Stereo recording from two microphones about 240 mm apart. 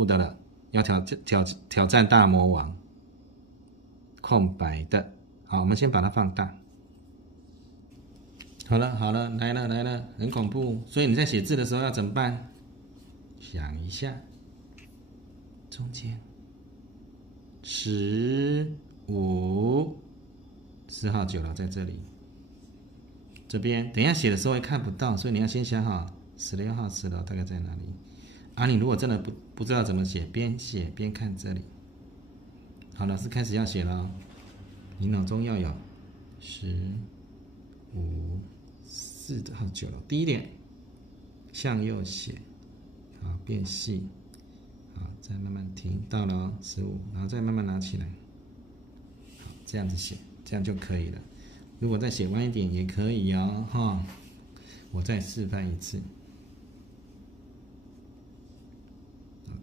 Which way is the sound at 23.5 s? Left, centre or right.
Right.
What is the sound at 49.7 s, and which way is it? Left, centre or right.
Speech, right.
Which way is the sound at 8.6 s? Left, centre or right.
Right.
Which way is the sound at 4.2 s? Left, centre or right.
Right.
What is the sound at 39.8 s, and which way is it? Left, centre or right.
Speech, right.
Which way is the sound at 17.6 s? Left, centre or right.
Right.